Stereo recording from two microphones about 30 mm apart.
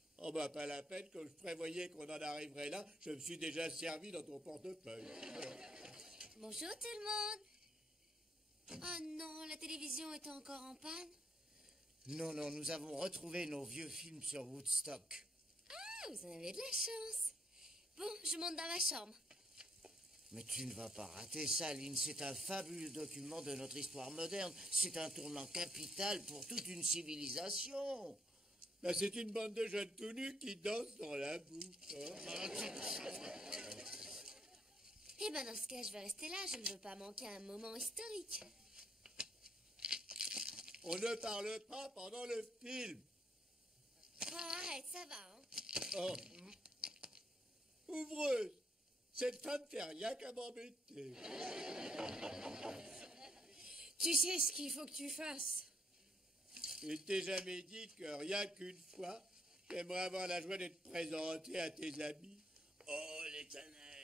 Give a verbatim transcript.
Oh bah pas la peine, comme je prévoyais qu'on en arriverait là, je me suis déjà servi dans ton portefeuille. Alors. Bonjour tout le monde. Oh non, la télévision est encore en panne? Non, non, nous avons retrouvé nos vieux films sur Woodstock. Ah, vous en avez de la chance. Bon, je monte dans ma chambre. Mais tu ne vas pas rater ça, Lynn. C'est un fabuleux document de notre histoire moderne. C'est un tournant capital pour toute une civilisation. Ben, c'est une bande de jeunes tout nus qui dansent dans la boue. Hein? Eh ben, dans ce cas, je vais rester là. Je ne veux pas manquer un moment historique. On ne parle pas pendant le film. Oh, arrête, ça va, hein. Oh. Ouvreuse, cette femme fait rien qu'à m'embêter. Tu sais ce qu'il faut que tu fasses. Je t'ai jamais dit que rien qu'une fois, j'aimerais avoir la joie d'être présenté à tes amis. Oh, les ténèbres.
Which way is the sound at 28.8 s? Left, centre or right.
Right.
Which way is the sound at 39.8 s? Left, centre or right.
Right.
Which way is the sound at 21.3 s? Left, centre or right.
Right.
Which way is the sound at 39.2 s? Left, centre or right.
Right.